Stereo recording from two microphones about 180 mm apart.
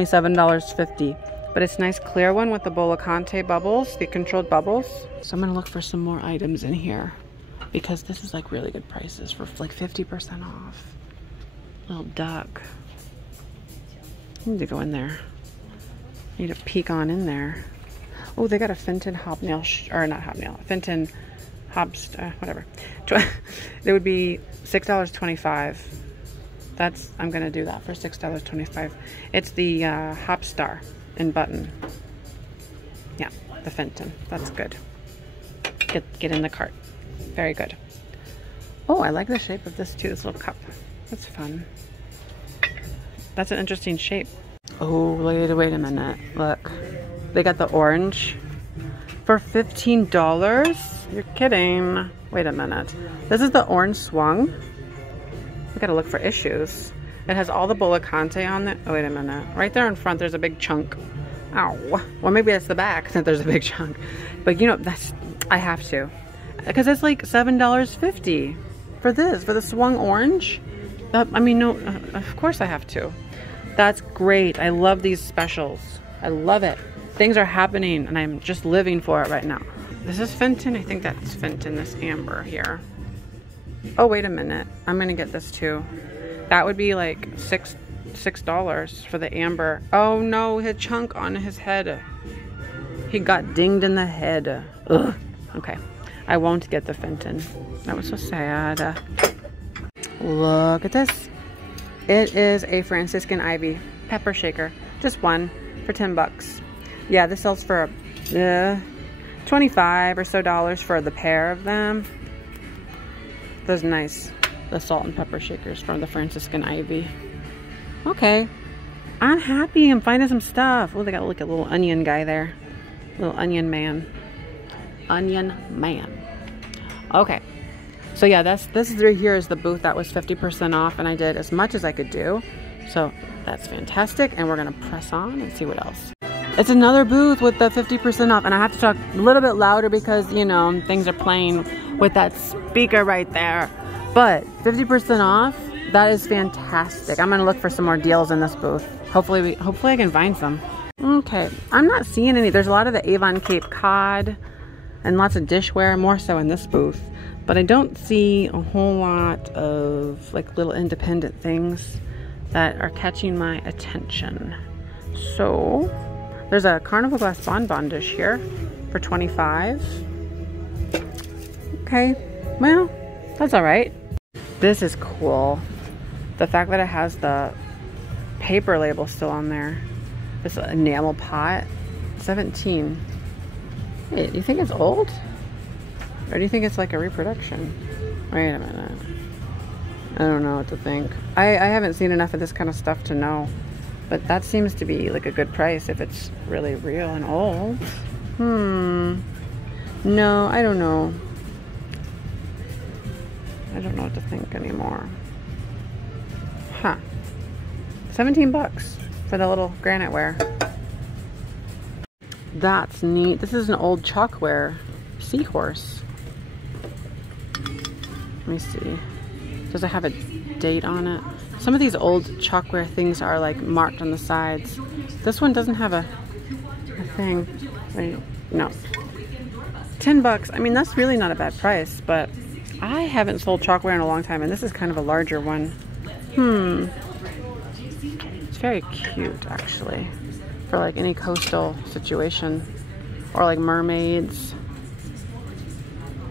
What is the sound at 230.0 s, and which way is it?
Speech, 10° left (ahead or behind).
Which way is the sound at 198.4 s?
20° left (ahead or behind).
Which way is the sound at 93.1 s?
5° left (ahead or behind).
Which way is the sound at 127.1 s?
40° left (ahead or behind).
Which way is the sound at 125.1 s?
50° left (ahead or behind).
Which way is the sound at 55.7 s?
10° left (ahead or behind).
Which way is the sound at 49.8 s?
Centre (ahead or behind).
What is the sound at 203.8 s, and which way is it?
Speech, 10° left (ahead or behind).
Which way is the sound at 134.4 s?
20° left (ahead or behind).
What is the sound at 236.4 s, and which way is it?
Speech, 25° left (ahead or behind).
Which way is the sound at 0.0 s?
20° left (ahead or behind).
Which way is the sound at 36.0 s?
5° left (ahead or behind).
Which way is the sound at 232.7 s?
5° right (ahead or behind).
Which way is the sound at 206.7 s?
10° left (ahead or behind).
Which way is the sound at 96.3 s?
Centre (ahead or behind).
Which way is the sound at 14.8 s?
5° right (ahead or behind).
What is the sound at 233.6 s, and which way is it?
Speech, 15° left (ahead or behind).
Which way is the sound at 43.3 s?
10° left (ahead or behind).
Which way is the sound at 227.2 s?
15° left (ahead or behind).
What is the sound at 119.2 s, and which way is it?
Speech, 10° left (ahead or behind).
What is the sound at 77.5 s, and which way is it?
A woman's voice, 5° right (ahead or behind).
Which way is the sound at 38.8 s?
15° left (ahead or behind).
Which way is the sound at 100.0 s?
20° left (ahead or behind).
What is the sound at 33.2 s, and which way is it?
Speech, 15° left (ahead or behind).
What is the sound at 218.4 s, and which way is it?
Speech, 20° left (ahead or behind).